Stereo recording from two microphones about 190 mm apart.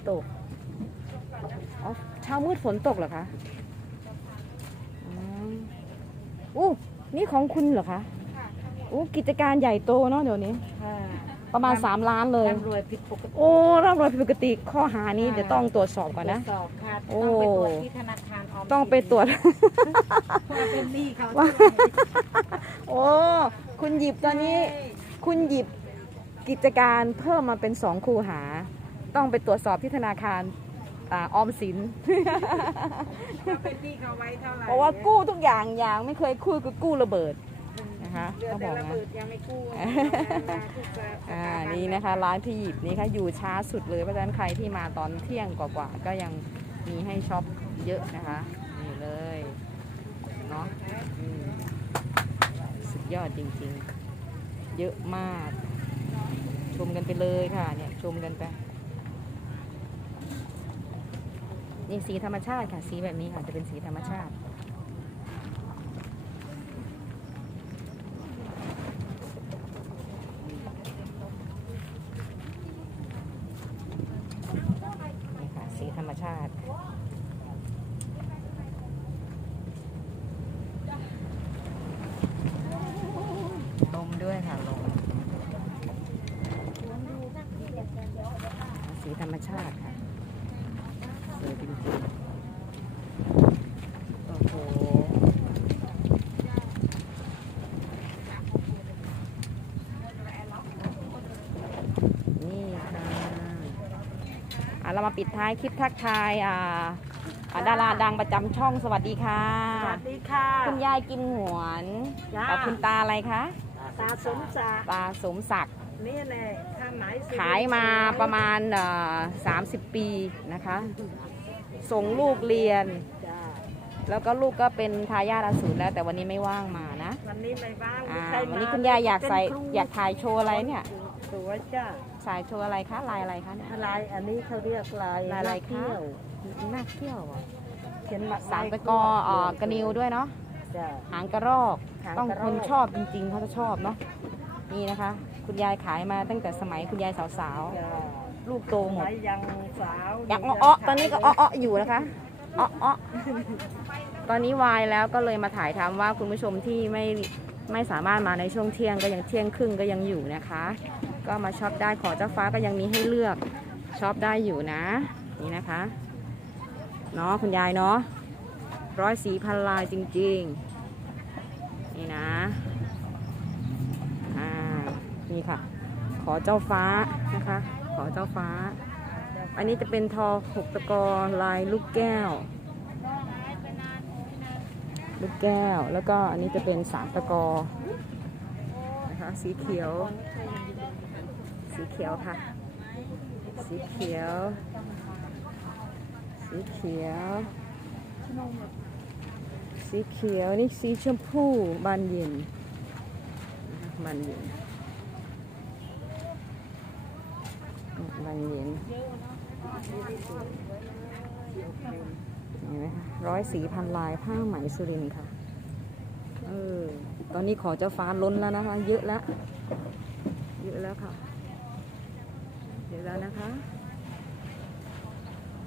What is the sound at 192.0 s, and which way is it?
Speech, 10° right (ahead or behind).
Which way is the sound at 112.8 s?
5° right (ahead or behind).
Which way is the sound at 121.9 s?
Centre (ahead or behind).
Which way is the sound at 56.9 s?
Centre (ahead or behind).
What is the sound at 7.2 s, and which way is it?
Speech, 10° right (ahead or behind).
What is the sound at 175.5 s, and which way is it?
Speech, 20° right (ahead or behind).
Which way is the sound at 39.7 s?
5° right (ahead or behind).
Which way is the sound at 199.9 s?
20° right (ahead or behind).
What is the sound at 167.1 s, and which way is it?
Speech, 10° right (ahead or behind).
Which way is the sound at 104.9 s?
Centre (ahead or behind).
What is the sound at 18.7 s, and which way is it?
Speech, 5° right (ahead or behind).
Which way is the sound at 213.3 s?
10° right (ahead or behind).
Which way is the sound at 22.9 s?
15° right (ahead or behind).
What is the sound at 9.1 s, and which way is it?
Speech, 10° right (ahead or behind).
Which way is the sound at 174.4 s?
15° right (ahead or behind).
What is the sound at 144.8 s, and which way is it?
Speech, 10° right (ahead or behind).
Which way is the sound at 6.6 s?
20° right (ahead or behind).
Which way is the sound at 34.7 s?
10° right (ahead or behind).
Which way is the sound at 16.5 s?
25° left (ahead or behind).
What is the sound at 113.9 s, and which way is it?
Speech, 30° left (ahead or behind).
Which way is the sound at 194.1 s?
15° right (ahead or behind).